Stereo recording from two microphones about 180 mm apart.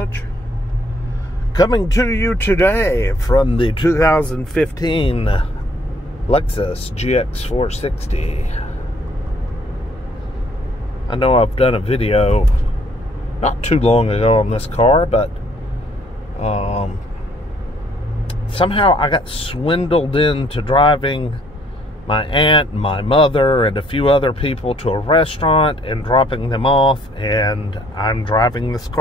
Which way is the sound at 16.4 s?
35° left (ahead or behind).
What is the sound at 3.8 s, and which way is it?
Speech, 15° left (ahead or behind).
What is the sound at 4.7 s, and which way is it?
Speech, 25° left (ahead or behind).